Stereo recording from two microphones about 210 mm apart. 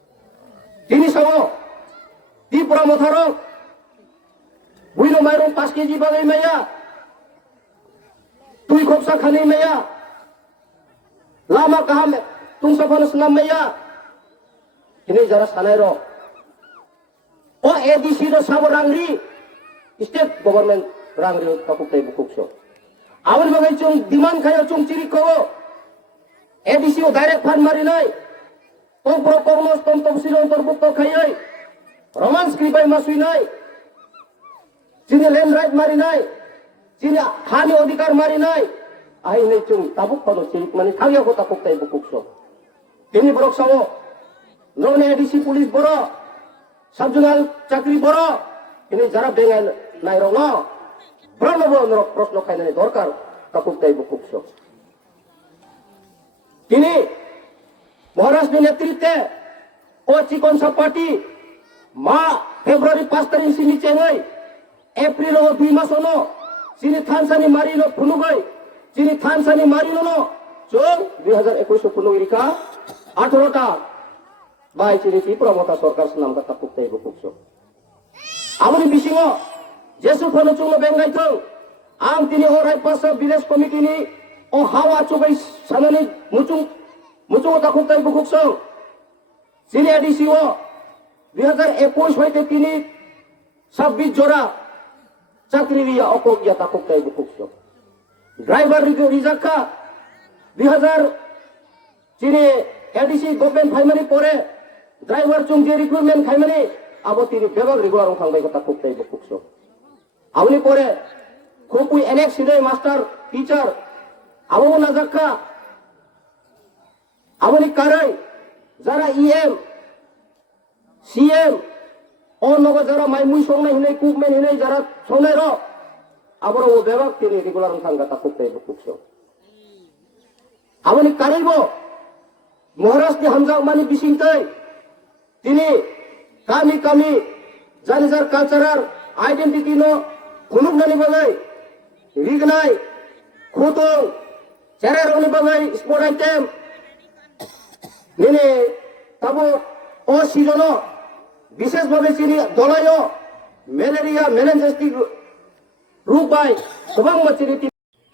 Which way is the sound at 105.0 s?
25° right (ahead or behind).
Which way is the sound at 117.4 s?
25° right (ahead or behind).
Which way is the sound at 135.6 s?
25° right (ahead or behind).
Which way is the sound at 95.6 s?
25° right (ahead or behind).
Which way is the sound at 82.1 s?
25° right (ahead or behind).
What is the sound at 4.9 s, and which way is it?
A man's voice, 25° right (ahead or behind).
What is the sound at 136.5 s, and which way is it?
A man's voice, 25° right (ahead or behind).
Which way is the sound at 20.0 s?
25° right (ahead or behind).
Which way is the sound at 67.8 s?
25° right (ahead or behind).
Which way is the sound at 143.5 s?
25° right (ahead or behind).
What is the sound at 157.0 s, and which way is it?
A man's voice, 25° right (ahead or behind).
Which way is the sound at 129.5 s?
60° left (ahead or behind).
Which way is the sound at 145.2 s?
25° right (ahead or behind).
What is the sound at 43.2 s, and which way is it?
Speech, 25° right (ahead or behind).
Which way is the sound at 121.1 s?
25° right (ahead or behind).